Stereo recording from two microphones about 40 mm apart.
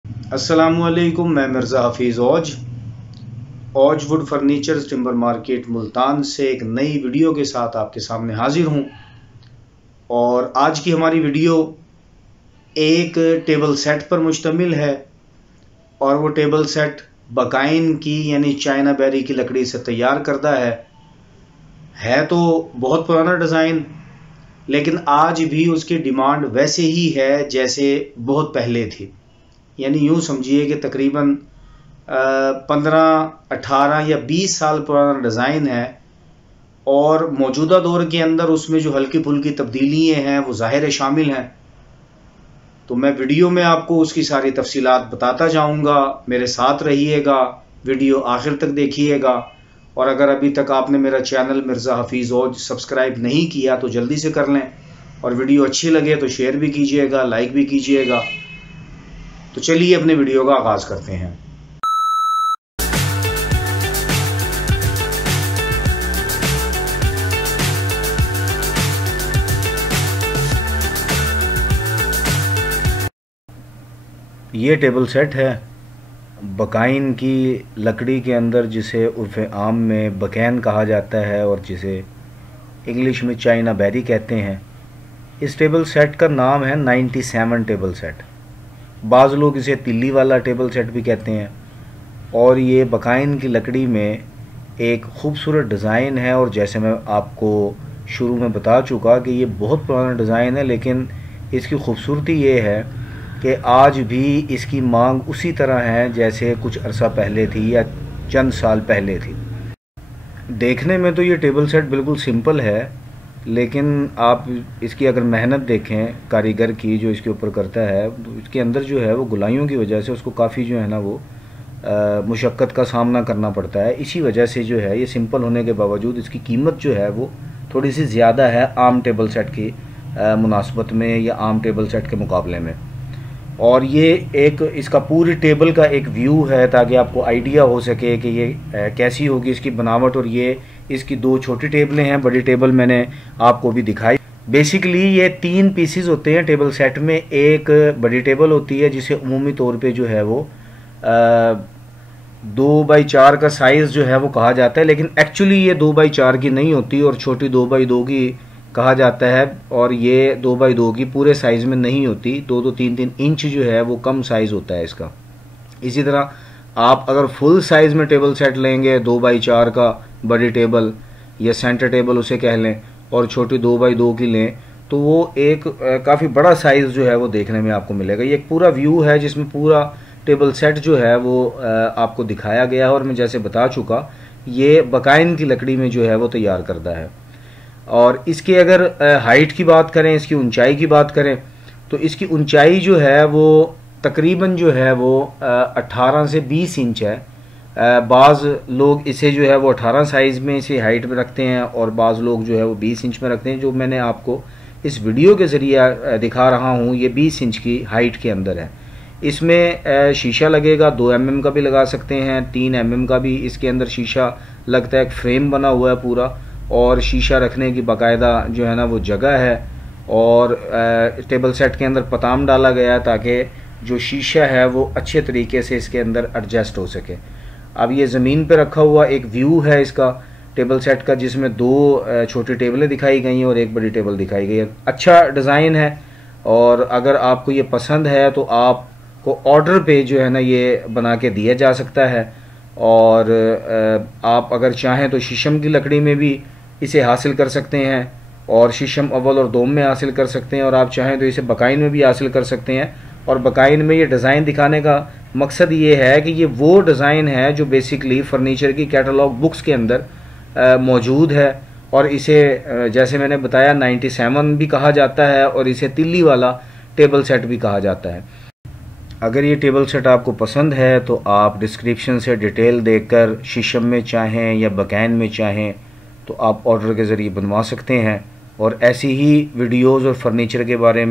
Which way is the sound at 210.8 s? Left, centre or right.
Left.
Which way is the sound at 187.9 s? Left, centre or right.
Centre.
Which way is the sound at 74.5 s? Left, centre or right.
Centre.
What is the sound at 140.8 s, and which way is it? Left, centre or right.
Speech, centre.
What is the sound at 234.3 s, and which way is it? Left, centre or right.
Speech, centre.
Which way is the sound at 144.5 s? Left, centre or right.
Centre.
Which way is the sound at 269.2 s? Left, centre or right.
Centre.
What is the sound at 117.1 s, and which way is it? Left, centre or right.
Speech, centre.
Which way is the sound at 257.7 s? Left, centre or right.
Centre.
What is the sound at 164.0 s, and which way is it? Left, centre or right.
Speech, centre.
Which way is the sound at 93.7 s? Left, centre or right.
Centre.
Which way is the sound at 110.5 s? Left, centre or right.
Centre.